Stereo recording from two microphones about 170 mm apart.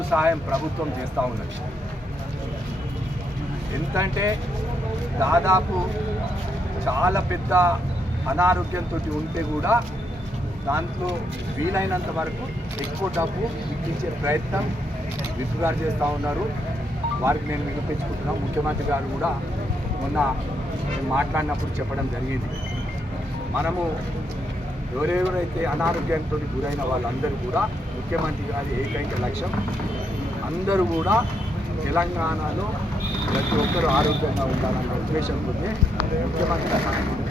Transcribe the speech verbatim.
సహాయం ప్రభుత్వం చేస్తూ ఉన్నది. ఎంతంటే దాదాపు చాలా పెద్ద అనారోగ్యంతో ఉంటే కూడా దాంట్లో వీలైనంత వరకు ఎక్కువ డబ్బు ఇప్పించే ప్రయత్నం విప్ గారు చేస్తూ ఉన్నారు. వారికి నేను వినిపించుకుంటున్నాను. ముఖ్యమంత్రి గారు కూడా మొన్న మాట్లాడినప్పుడు చెప్పడం జరిగింది. మనము ఎవరెవరైతే అనారోగ్యంతో గురైన వాళ్ళందరూ కూడా ముఖ్యమంత్రి గారి ఏకైక లక్ష్యం అందరూ కూడా తెలంగాణలో ప్రతి ఒక్కరూ ఆరోగ్యంగా ఉండాలన్న ఉద్దేశంతో ముఖ్యమంత్రి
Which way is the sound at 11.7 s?
15° right (ahead or behind).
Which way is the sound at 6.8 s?
15° right (ahead or behind).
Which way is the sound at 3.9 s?
20° right (ahead or behind).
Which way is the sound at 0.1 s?
10° right (ahead or behind).